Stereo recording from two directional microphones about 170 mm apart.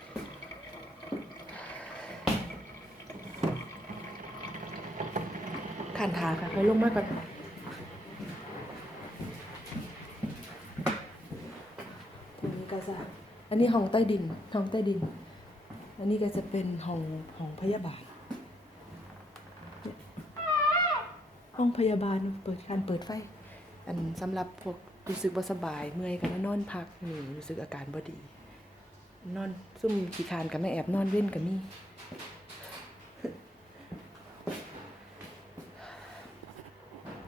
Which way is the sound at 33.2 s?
5° right (ahead or behind).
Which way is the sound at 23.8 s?
Centre (ahead or behind).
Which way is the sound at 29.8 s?
5° right (ahead or behind).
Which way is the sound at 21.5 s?
40° left (ahead or behind).